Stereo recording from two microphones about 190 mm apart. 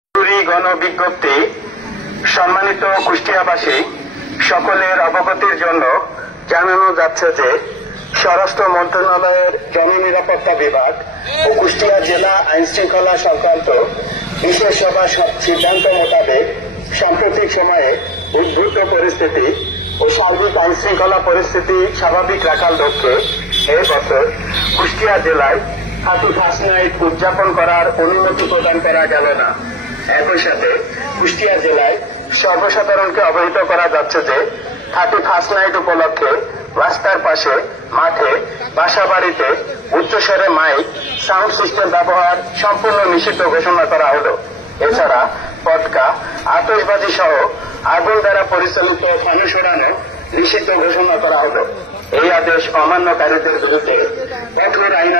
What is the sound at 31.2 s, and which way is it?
Speech, 35° left (ahead or behind).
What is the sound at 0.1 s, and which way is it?
Speech, 15° left (ahead or behind).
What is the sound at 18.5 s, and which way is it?
Radio, 55° left (ahead or behind).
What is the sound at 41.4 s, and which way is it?
A man's voice, 15° right (ahead or behind).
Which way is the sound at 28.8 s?
55° left (ahead or behind).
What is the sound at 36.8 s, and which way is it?
A man's voice, centre (ahead or behind).